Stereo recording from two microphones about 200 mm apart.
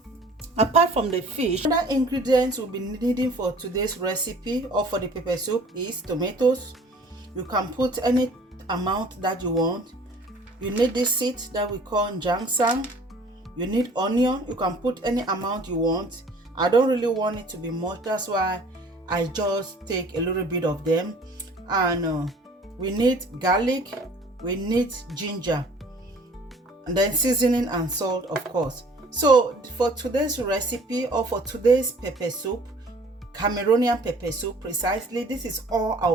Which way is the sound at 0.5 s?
30° right (ahead or behind).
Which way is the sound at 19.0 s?
20° right (ahead or behind).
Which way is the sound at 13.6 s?
20° right (ahead or behind).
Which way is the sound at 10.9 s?
20° right (ahead or behind).